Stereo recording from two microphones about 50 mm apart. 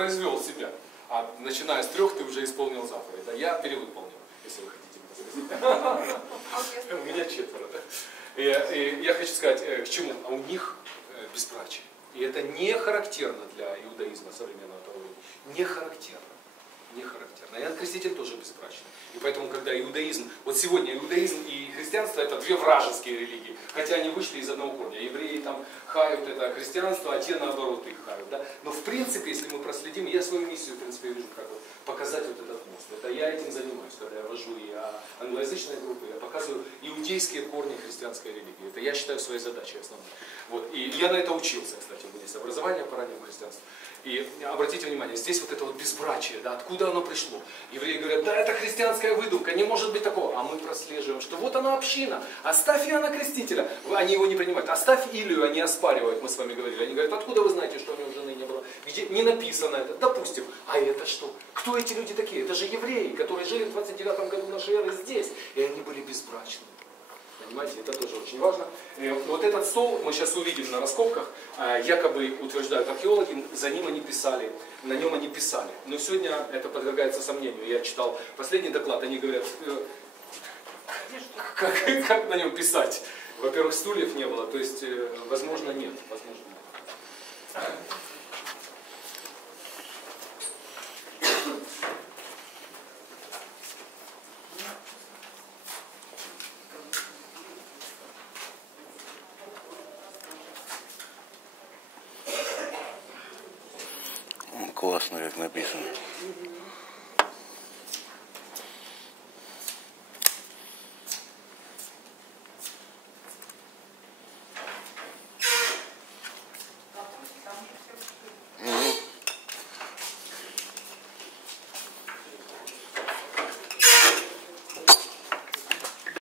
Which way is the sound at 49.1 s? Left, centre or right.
Left.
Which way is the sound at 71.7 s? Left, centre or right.
Left.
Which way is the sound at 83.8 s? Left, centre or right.
Left.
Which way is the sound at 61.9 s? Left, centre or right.
Left.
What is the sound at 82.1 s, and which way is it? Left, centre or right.
Speech, centre.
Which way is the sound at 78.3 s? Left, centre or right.
Left.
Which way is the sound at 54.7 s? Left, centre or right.
Left.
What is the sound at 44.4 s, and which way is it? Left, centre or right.
A man's voice, centre.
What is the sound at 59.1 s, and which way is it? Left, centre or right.
Speech, left.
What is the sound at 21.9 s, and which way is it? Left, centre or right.
A man's voice, centre.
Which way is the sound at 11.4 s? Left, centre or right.
Centre.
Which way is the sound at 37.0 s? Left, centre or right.
Centre.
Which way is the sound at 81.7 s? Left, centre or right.
Centre.